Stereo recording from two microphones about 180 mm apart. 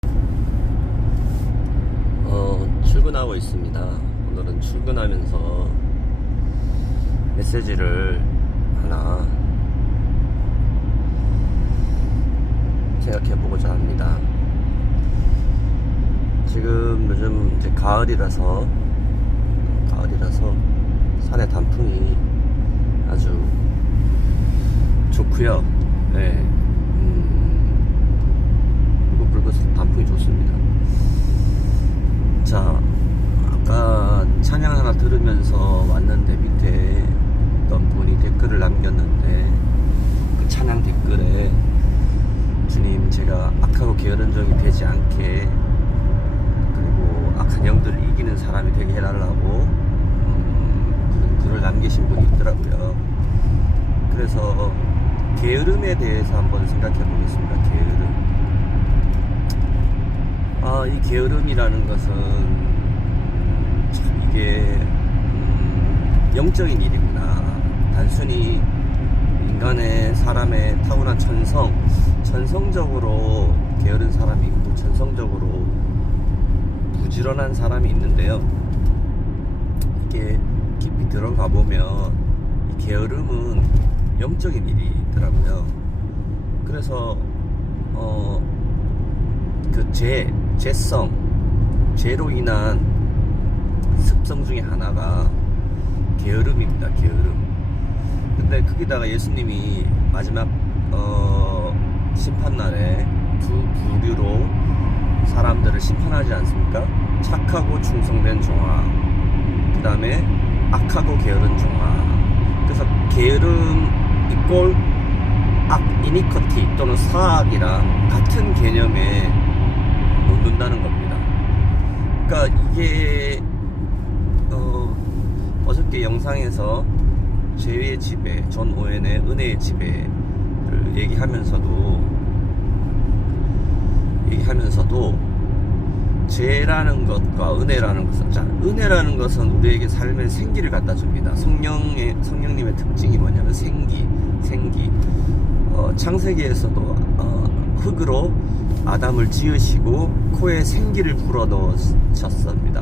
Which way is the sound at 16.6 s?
20° left (ahead or behind).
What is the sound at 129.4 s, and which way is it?
Speech, 15° left (ahead or behind).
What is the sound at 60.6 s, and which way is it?
Speech, 15° left (ahead or behind).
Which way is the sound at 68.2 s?
15° left (ahead or behind).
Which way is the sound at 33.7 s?
20° left (ahead or behind).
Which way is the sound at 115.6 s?
15° left (ahead or behind).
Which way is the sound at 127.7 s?
15° left (ahead or behind).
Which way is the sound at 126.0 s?
15° left (ahead or behind).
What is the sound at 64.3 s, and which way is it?
Speech, 15° left (ahead or behind).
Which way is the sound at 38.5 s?
15° left (ahead or behind).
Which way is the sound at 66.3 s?
15° left (ahead or behind).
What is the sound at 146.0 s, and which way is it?
Speech, 15° left (ahead or behind).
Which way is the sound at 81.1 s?
15° left (ahead or behind).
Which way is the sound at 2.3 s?
25° left (ahead or behind).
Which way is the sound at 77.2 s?
10° left (ahead or behind).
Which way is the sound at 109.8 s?
15° left (ahead or behind).